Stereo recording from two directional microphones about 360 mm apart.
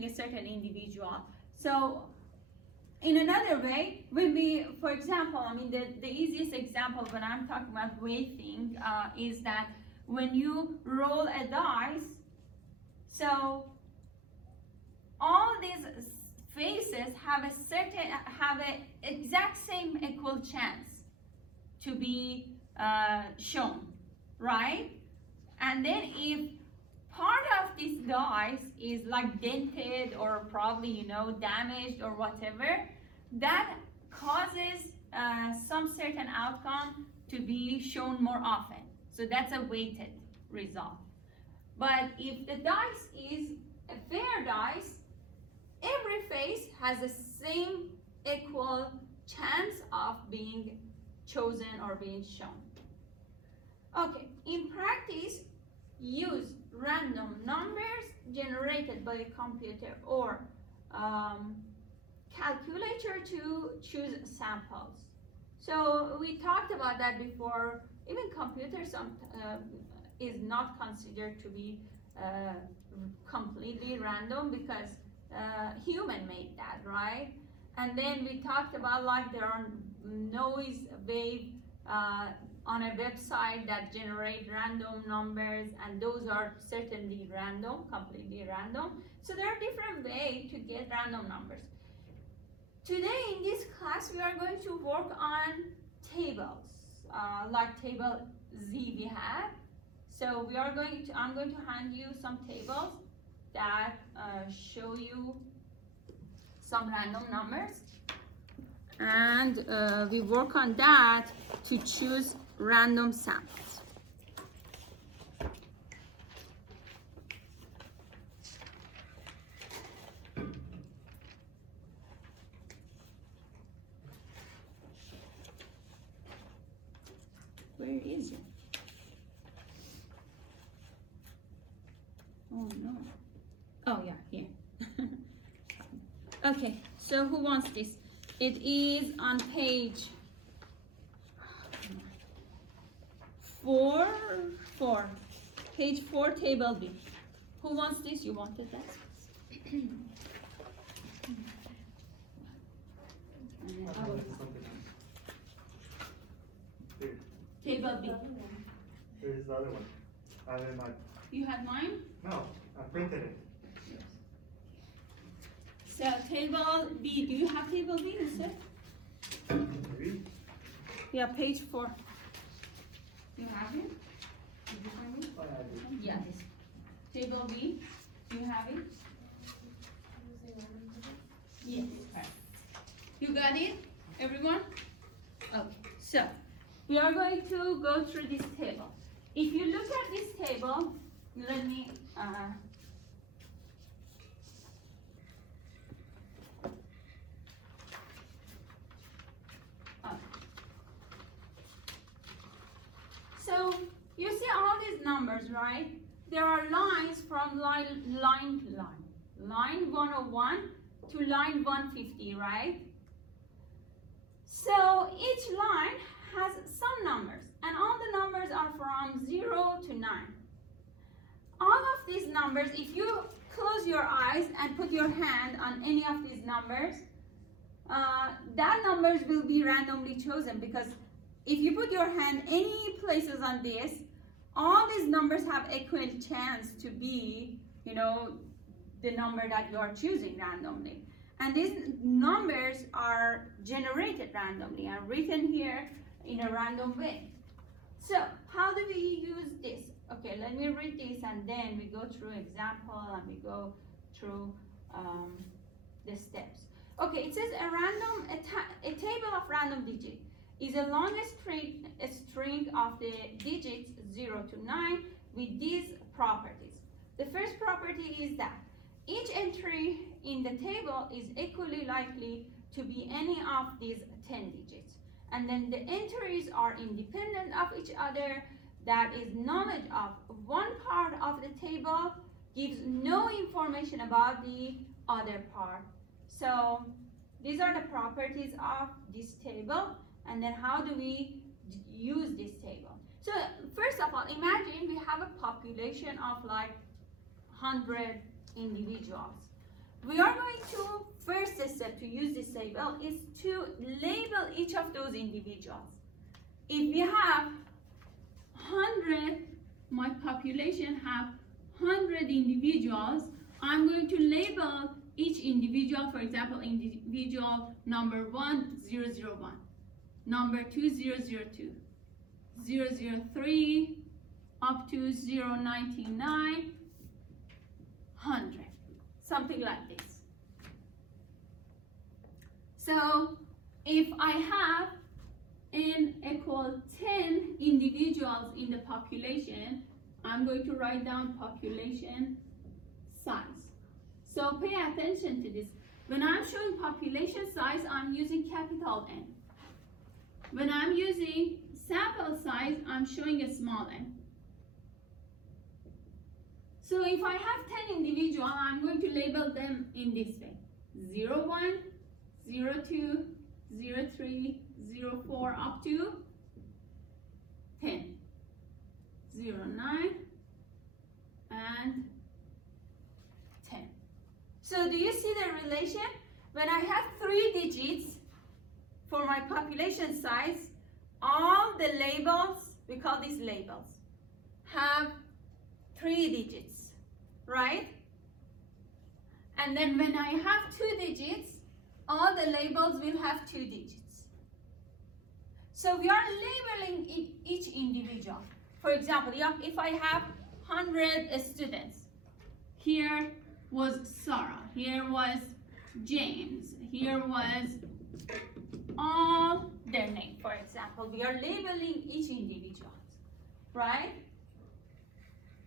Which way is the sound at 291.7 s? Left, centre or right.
Centre.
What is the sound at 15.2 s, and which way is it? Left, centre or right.
A woman's voice, centre.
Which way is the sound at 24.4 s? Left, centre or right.
Centre.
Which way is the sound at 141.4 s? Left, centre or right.
Centre.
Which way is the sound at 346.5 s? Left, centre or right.
Centre.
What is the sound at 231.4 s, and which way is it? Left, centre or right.
A woman's voice, centre.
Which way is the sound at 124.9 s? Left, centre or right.
Centre.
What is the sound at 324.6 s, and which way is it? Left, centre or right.
A woman's voice, centre.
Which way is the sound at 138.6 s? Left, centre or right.
Centre.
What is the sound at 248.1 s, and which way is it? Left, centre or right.
A woman's voice, centre.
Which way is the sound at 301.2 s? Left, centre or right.
Centre.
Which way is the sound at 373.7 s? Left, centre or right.
Centre.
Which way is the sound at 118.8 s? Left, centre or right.
Right.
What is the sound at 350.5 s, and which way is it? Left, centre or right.
A woman's voice, centre.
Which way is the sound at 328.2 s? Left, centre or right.
Centre.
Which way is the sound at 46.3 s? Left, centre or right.
Centre.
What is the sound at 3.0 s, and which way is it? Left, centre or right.
A woman's voice, centre.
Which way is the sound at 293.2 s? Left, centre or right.
Centre.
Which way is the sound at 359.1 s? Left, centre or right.
Centre.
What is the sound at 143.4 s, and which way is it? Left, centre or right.
A woman's voice, centre.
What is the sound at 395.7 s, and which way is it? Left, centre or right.
A woman's voice, centre.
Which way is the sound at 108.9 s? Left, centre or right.
Centre.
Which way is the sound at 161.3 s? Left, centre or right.
Right.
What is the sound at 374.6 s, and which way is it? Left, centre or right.
A woman's voice, centre.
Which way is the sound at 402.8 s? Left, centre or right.
Centre.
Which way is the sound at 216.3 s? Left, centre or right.
Centre.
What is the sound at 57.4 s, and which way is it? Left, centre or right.
A woman's voice, centre.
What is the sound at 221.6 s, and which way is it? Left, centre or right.
A woman's voice, centre.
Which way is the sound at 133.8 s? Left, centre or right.
Centre.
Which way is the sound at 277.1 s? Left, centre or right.
Centre.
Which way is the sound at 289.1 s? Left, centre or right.
Centre.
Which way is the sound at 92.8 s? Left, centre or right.
Centre.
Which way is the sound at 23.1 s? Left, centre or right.
Centre.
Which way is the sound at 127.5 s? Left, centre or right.
Centre.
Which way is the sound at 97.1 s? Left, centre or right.
Centre.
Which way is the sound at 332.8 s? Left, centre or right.
Centre.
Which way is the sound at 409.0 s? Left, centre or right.
Centre.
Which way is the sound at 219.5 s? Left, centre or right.
Centre.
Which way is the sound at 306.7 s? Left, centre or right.
Centre.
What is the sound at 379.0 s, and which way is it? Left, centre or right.
A woman's voice, centre.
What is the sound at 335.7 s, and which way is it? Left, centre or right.
A woman's voice, centre.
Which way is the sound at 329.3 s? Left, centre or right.
Centre.